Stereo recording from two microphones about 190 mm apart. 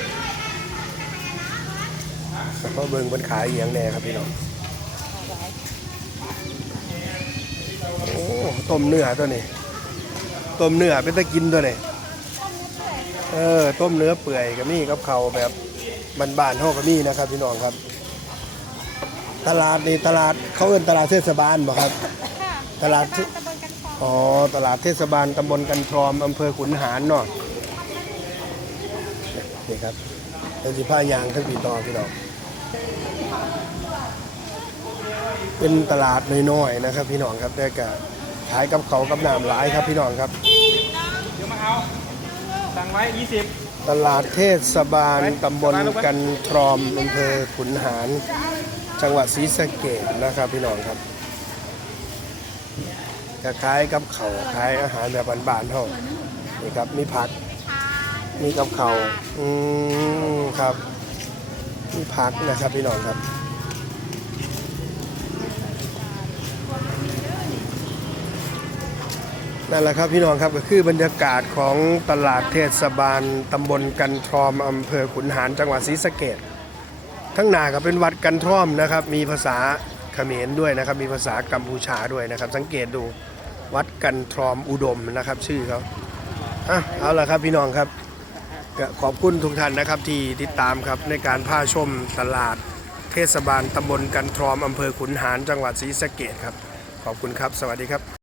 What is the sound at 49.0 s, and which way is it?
Speech, 20° right (ahead or behind).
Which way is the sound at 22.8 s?
30° right (ahead or behind).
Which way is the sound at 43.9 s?
20° right (ahead or behind).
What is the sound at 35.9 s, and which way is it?
Speech, 20° right (ahead or behind).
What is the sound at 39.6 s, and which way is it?
Speech, 20° right (ahead or behind).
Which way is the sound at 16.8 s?
15° right (ahead or behind).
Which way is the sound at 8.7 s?
10° left (ahead or behind).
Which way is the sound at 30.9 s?
25° right (ahead or behind).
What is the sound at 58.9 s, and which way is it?
Mantra, 20° right (ahead or behind).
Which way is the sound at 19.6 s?
20° right (ahead or behind).